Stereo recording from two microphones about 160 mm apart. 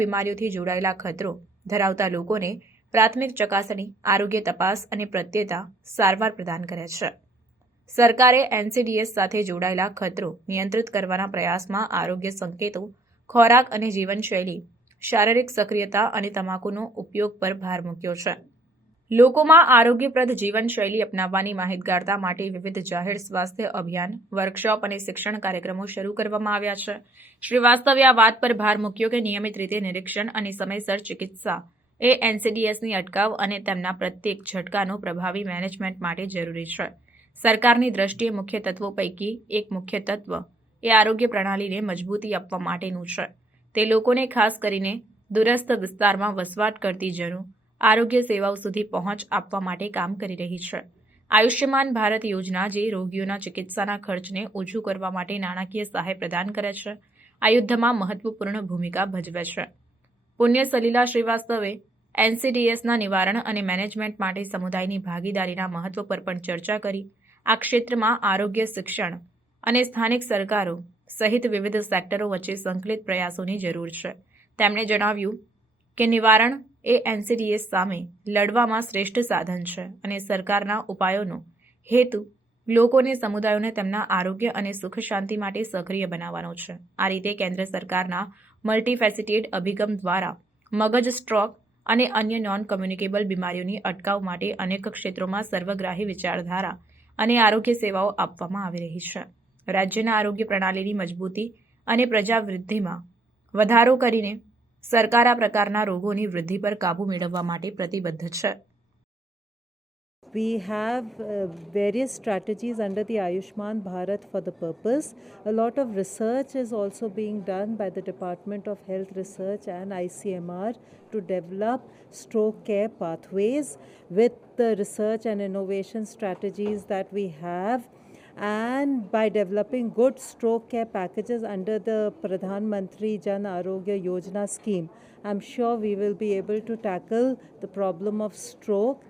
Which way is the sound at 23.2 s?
20° right (ahead or behind).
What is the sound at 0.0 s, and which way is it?
Speech, 15° right (ahead or behind).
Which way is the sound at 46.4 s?
10° right (ahead or behind).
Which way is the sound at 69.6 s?
10° right (ahead or behind).